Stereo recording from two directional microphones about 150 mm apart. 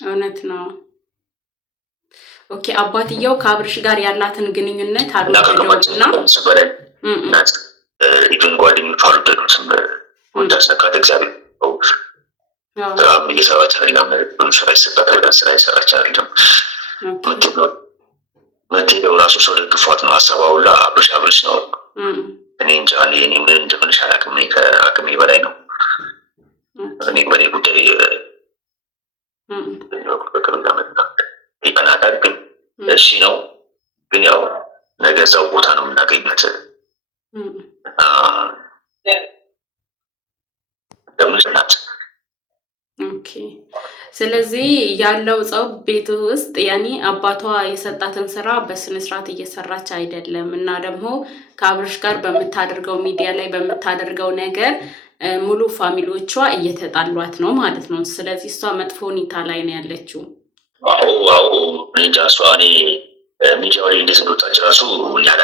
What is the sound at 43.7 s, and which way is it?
Speech, centre (ahead or behind).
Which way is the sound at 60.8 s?
45° right (ahead or behind).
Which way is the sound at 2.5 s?
Centre (ahead or behind).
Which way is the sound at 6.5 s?
35° right (ahead or behind).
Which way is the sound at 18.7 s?
45° right (ahead or behind).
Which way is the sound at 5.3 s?
45° right (ahead or behind).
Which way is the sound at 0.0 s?
Centre (ahead or behind).